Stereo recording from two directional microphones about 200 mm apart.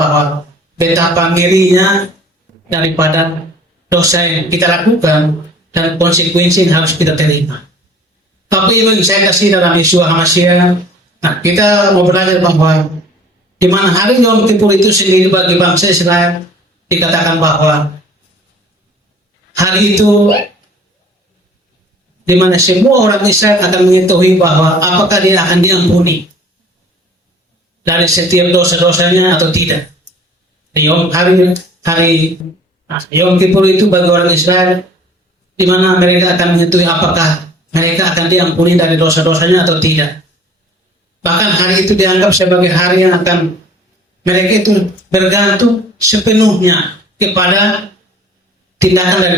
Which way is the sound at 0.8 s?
15° right (ahead or behind).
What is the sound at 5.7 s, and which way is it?
A man's voice, 15° right (ahead or behind).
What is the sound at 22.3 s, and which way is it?
Speech, 15° right (ahead or behind).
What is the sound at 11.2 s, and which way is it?
A man's voice, 15° right (ahead or behind).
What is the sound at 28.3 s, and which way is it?
Speech, 15° right (ahead or behind).